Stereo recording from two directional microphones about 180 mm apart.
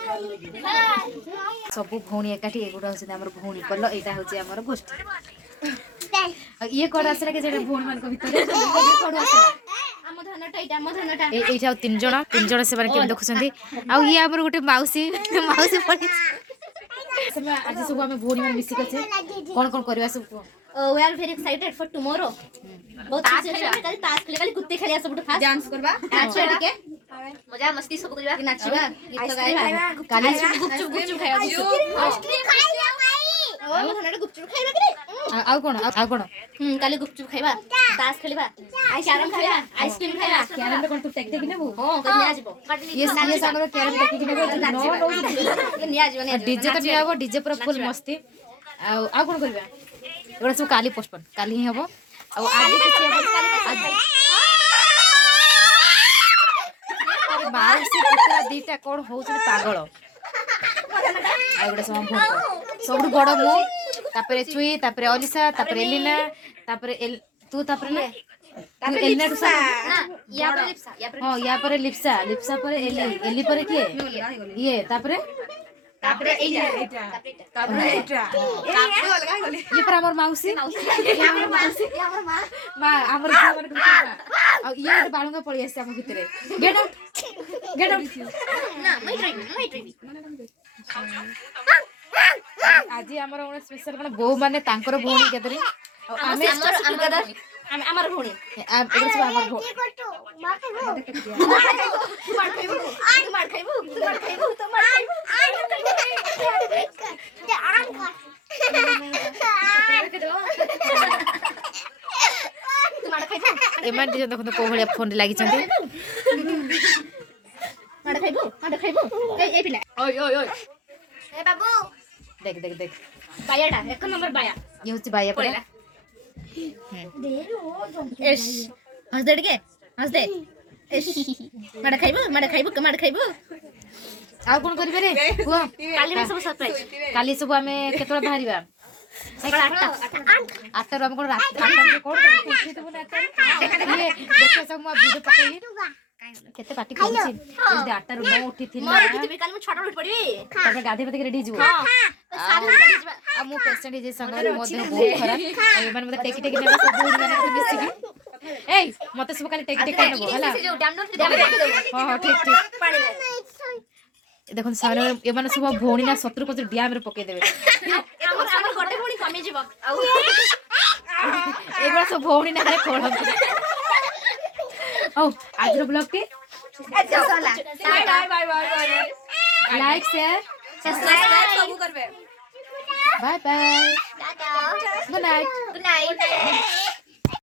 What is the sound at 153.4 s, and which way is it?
A woman's voice, centre (ahead or behind).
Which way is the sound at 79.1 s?
40° right (ahead or behind).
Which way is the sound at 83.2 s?
Centre (ahead or behind).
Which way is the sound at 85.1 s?
20° left (ahead or behind).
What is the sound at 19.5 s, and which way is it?
A woman's voice, 20° left (ahead or behind).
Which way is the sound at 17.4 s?
25° left (ahead or behind).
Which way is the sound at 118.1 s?
90° right.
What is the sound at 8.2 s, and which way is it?
A woman's voice, 5° right (ahead or behind).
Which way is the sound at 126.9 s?
40° right (ahead or behind).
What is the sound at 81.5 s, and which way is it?
A child's voice, 20° left (ahead or behind).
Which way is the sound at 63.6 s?
20° right (ahead or behind).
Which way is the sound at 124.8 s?
20° left (ahead or behind).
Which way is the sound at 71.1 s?
5° left (ahead or behind).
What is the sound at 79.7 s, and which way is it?
A child's voice, 25° left (ahead or behind).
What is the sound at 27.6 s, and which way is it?
A child's voice, 5° left (ahead or behind).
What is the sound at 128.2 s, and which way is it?
A woman's voice, 90° right.